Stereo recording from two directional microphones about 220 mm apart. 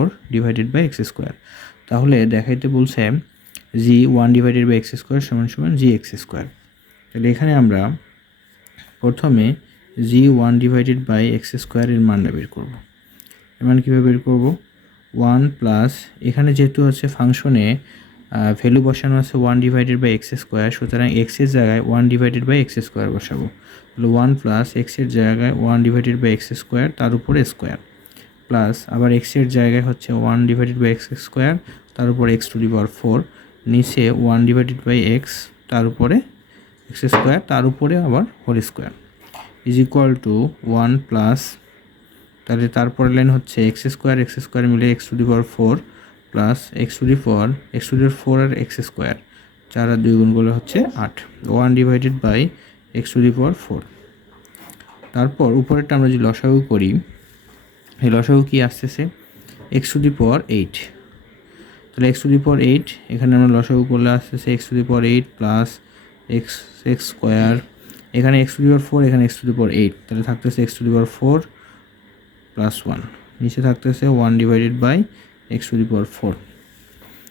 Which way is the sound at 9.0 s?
60° left (ahead or behind).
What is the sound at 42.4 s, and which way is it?
Speech, 55° left (ahead or behind).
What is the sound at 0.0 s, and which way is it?
Speech, 55° left (ahead or behind).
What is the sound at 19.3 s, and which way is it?
Speech, 55° left (ahead or behind).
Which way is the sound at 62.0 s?
50° left (ahead or behind).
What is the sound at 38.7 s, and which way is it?
Speech, 55° left (ahead or behind).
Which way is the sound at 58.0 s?
45° left (ahead or behind).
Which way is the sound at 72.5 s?
55° left (ahead or behind).